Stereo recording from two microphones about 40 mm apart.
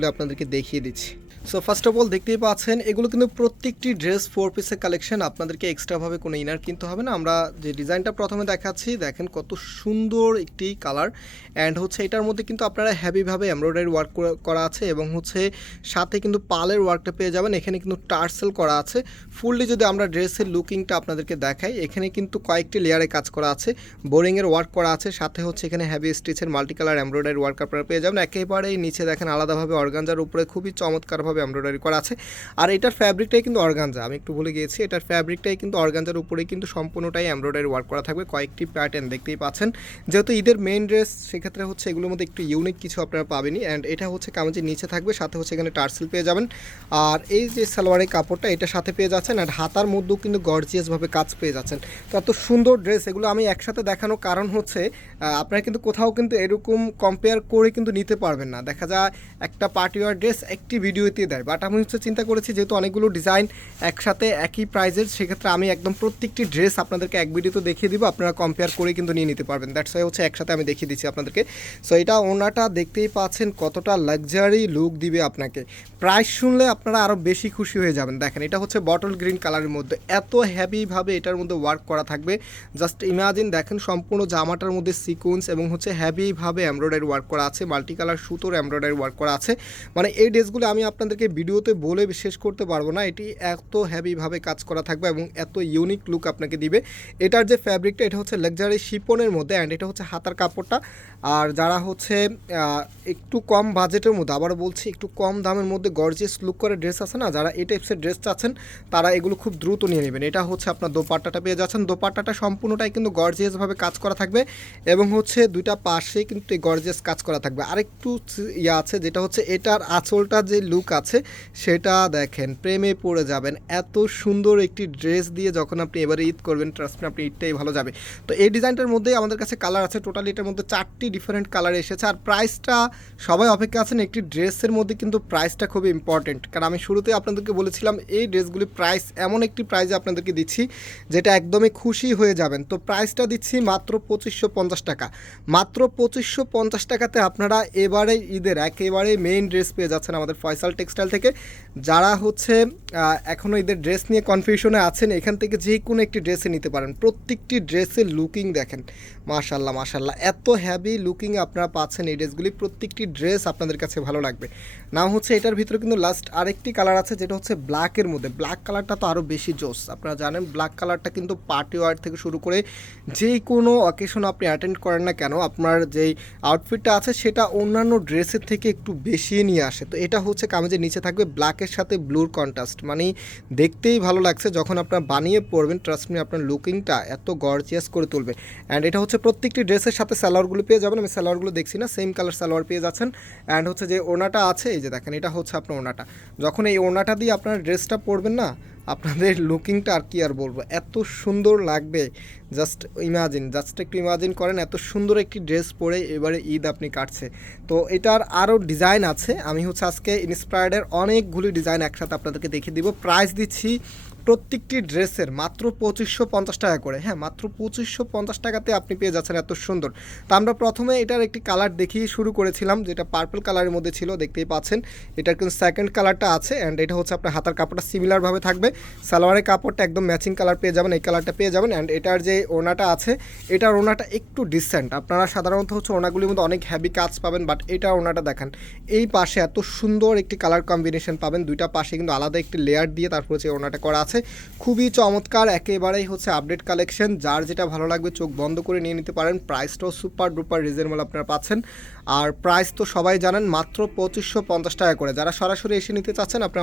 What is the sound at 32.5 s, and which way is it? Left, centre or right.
Speech, left.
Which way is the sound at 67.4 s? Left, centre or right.
Left.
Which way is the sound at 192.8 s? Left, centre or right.
Left.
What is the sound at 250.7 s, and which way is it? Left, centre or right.
A man's voice, left.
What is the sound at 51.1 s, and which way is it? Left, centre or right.
Speech, left.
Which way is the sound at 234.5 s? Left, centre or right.
Left.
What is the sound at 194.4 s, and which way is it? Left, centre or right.
Speech, centre.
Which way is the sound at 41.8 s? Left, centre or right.
Left.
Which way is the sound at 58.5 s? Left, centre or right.
Left.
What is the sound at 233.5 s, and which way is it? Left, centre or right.
Speech, left.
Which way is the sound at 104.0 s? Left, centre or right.
Left.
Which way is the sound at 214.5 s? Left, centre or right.
Left.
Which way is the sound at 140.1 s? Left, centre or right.
Centre.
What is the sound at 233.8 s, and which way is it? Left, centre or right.
Speech, centre.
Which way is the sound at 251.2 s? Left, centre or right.
Left.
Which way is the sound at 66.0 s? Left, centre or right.
Centre.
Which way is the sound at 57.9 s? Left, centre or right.
Centre.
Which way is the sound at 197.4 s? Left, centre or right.
Centre.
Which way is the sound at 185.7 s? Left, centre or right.
Centre.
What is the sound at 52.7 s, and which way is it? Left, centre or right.
Speech, left.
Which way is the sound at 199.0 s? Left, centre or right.
Left.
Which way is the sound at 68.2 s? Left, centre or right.
Left.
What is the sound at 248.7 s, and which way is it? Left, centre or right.
Speech, centre.